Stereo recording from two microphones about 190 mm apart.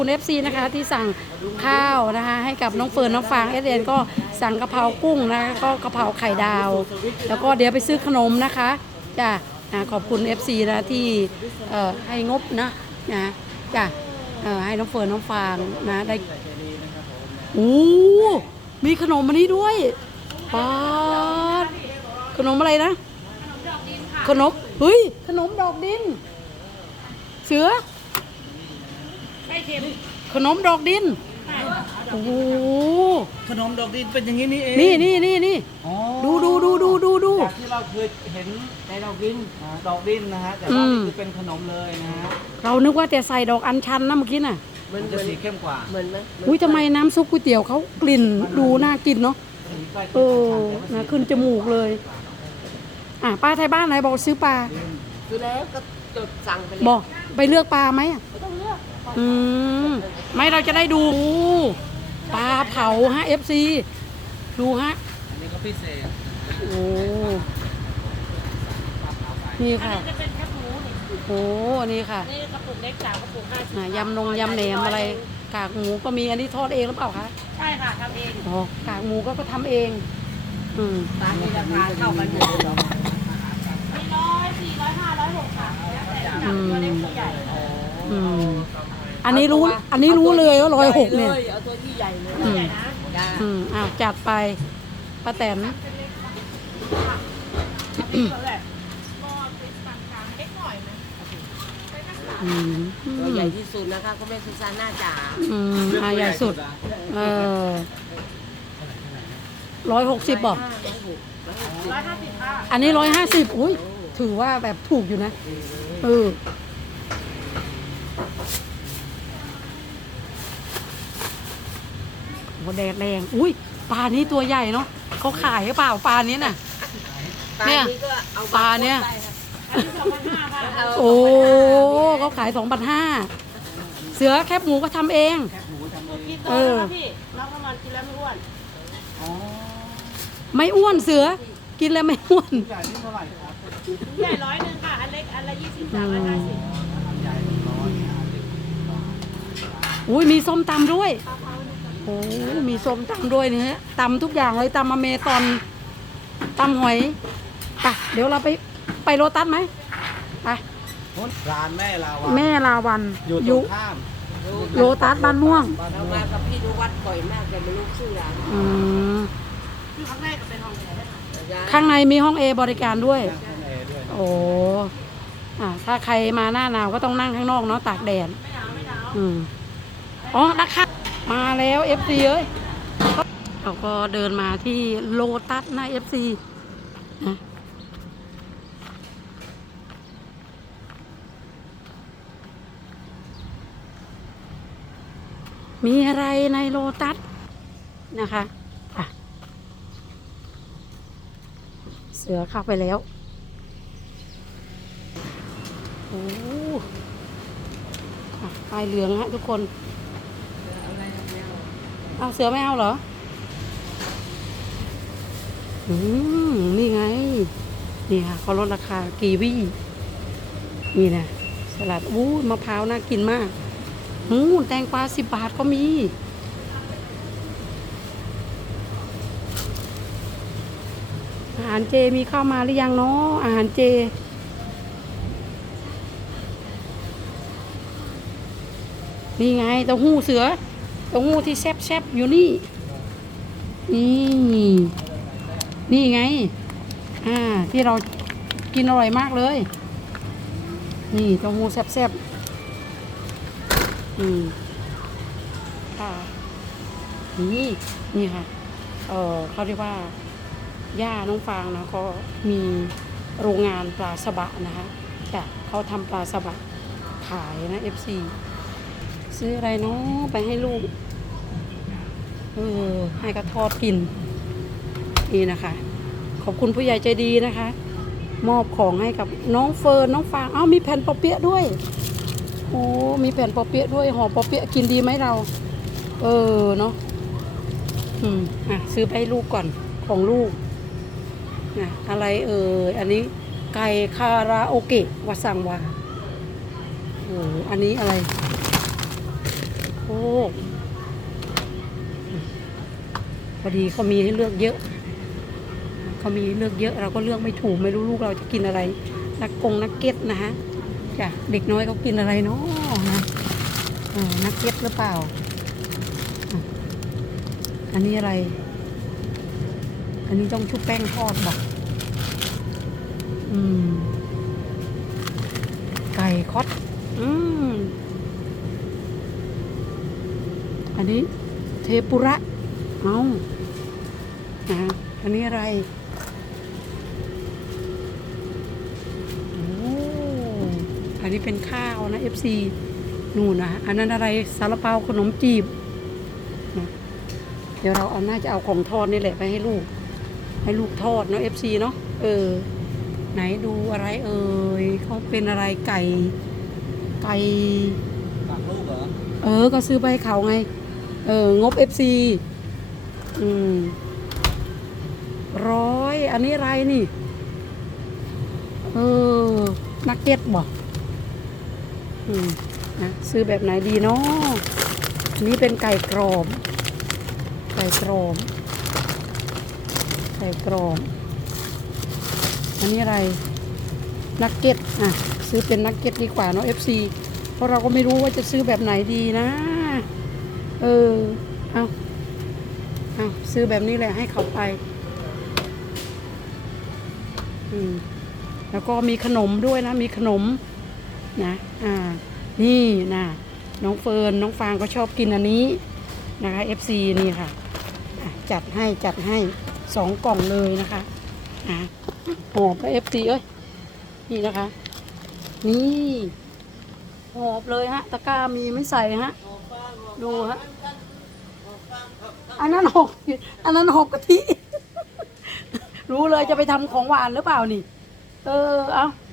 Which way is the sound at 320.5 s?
10° left (ahead or behind).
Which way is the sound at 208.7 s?
5° left (ahead or behind).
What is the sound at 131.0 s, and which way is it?
Speech, centre (ahead or behind).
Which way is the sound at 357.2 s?
20° left (ahead or behind).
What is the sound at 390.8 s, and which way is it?
Speech, 25° left (ahead or behind).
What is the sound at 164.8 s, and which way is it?
A woman's voice, 15° left (ahead or behind).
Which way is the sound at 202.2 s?
10° left (ahead or behind).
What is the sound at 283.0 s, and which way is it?
Speech, 25° left (ahead or behind).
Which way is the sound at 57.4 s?
15° left (ahead or behind).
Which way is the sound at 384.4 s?
20° left (ahead or behind).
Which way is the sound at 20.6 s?
Centre (ahead or behind).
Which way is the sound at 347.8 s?
20° left (ahead or behind).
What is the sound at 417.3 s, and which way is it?
A woman's voice, 15° right (ahead or behind).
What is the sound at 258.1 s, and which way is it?
A woman's voice, centre (ahead or behind).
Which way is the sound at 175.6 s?
5° left (ahead or behind).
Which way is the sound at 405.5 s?
10° left (ahead or behind).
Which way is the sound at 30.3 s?
Centre (ahead or behind).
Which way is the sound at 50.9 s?
10° right (ahead or behind).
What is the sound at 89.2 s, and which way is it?
Speech, 10° left (ahead or behind).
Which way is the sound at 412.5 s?
5° right (ahead or behind).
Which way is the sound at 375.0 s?
5° left (ahead or behind).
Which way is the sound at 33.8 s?
45° left (ahead or behind).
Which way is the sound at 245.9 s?
5° left (ahead or behind).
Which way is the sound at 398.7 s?
Centre (ahead or behind).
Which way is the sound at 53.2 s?
10° left (ahead or behind).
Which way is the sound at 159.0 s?
5° right (ahead or behind).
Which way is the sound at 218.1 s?
5° left (ahead or behind).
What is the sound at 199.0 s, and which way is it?
Dog, 10° left (ahead or behind).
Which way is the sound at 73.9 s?
Centre (ahead or behind).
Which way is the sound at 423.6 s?
20° right (ahead or behind).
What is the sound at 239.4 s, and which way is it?
A woman's voice, centre (ahead or behind).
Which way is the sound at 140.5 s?
5° left (ahead or behind).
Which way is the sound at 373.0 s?
10° left (ahead or behind).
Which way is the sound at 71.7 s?
Centre (ahead or behind).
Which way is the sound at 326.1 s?
10° left (ahead or behind).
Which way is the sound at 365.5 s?
10° left (ahead or behind).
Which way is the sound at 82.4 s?
10° left (ahead or behind).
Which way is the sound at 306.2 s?
5° left (ahead or behind).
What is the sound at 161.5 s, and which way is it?
Speech, 20° left (ahead or behind).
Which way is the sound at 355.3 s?
10° left (ahead or behind).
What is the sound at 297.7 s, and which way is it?
Speech, 15° left (ahead or behind).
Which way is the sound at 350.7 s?
5° left (ahead or behind).